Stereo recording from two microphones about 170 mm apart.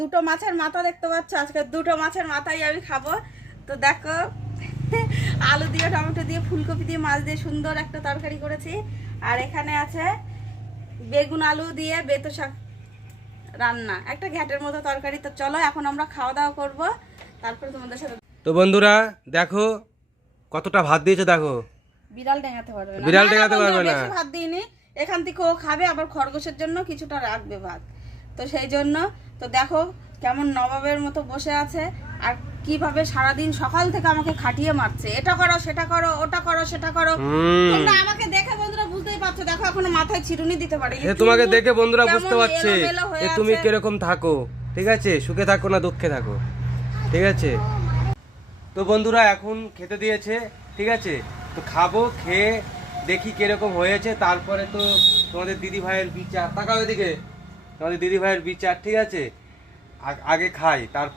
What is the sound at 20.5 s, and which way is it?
Speech, 5° right (ahead or behind).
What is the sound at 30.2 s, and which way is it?
A woman's voice, 10° right (ahead or behind).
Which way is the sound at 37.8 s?
40° right (ahead or behind).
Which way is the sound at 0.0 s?
20° right (ahead or behind).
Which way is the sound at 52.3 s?
10° left (ahead or behind).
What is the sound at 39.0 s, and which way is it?
Speech, 25° right (ahead or behind).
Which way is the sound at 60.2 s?
10° left (ahead or behind).